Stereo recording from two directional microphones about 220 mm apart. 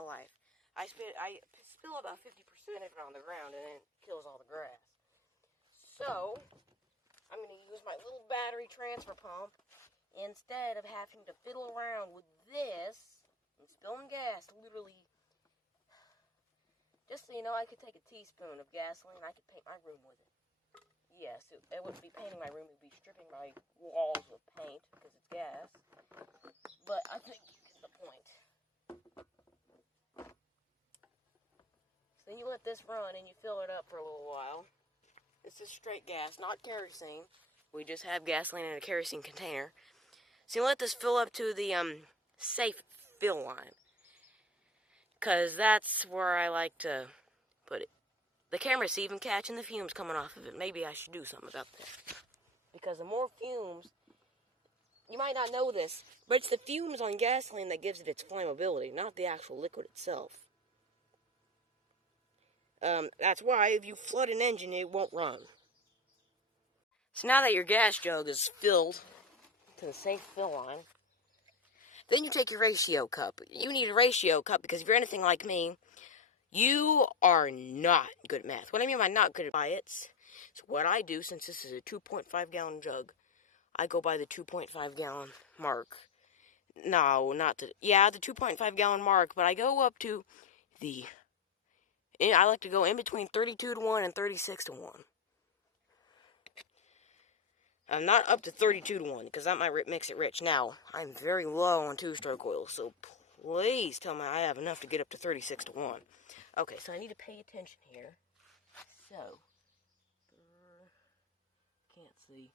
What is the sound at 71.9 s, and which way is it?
Speech, 25° left (ahead or behind).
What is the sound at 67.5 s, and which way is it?
Speech, 10° left (ahead or behind).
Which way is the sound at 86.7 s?
35° left (ahead or behind).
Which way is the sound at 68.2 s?
30° left (ahead or behind).